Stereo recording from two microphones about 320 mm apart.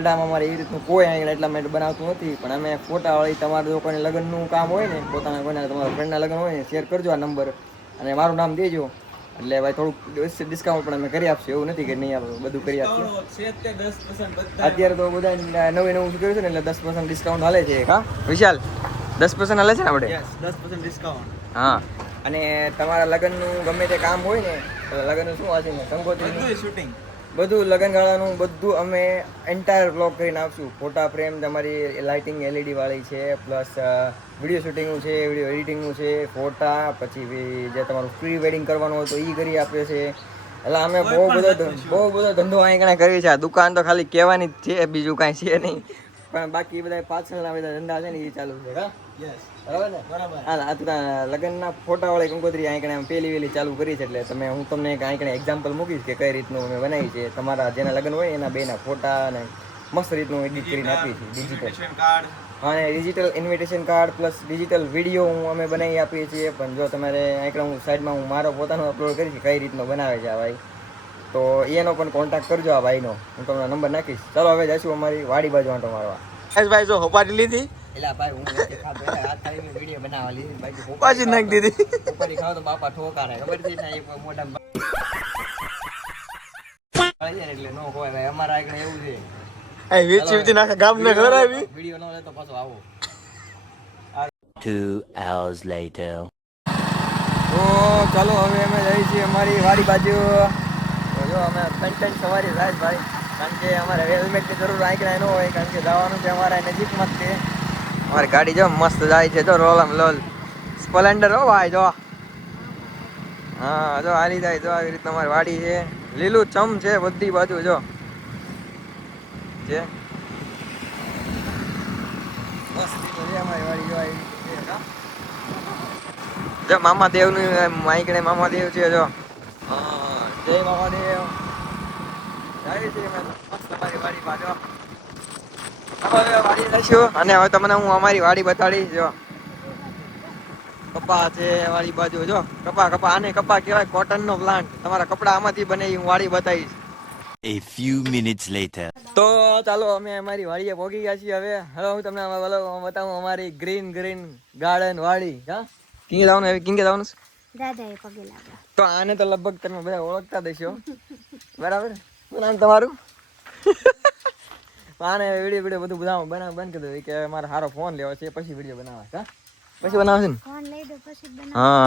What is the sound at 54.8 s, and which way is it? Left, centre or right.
A man's voice, centre.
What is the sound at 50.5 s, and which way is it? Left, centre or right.
A man's voice, centre.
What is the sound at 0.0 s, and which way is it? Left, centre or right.
Speech, centre.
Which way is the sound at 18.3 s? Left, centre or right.
Centre.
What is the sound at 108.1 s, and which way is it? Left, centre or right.
Speech, centre.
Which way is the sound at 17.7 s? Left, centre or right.
Centre.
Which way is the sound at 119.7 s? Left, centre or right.
Centre.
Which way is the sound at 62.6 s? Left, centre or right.
Centre.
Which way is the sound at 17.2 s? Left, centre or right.
Centre.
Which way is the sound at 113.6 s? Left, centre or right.
Centre.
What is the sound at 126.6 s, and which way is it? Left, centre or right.
Speech, centre.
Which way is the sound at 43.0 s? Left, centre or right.
Centre.